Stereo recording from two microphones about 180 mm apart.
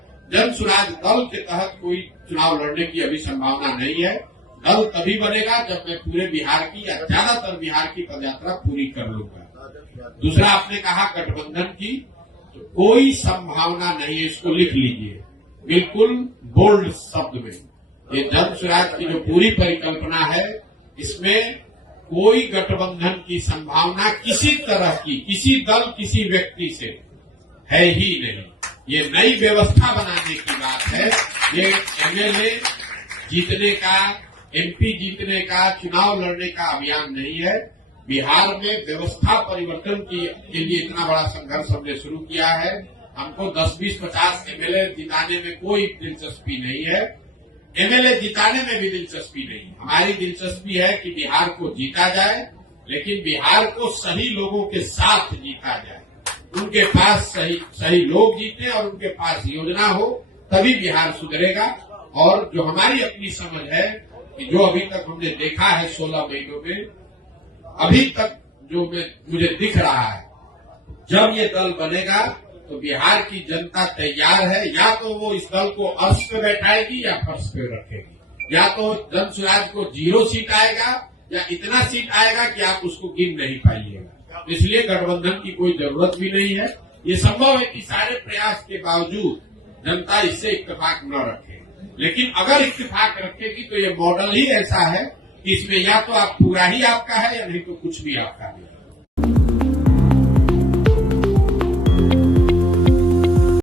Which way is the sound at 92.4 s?
45° left (ahead or behind).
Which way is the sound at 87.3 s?
45° left (ahead or behind).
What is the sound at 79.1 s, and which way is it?
A man's voice, 45° left (ahead or behind).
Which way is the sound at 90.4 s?
40° left (ahead or behind).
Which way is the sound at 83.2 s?
45° left (ahead or behind).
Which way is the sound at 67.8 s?
45° left (ahead or behind).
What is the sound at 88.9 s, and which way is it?
Speech, 45° left (ahead or behind).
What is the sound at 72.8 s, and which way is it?
A man's voice, 45° left (ahead or behind).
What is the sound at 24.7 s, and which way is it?
Speech, 40° left (ahead or behind).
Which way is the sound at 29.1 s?
45° left (ahead or behind).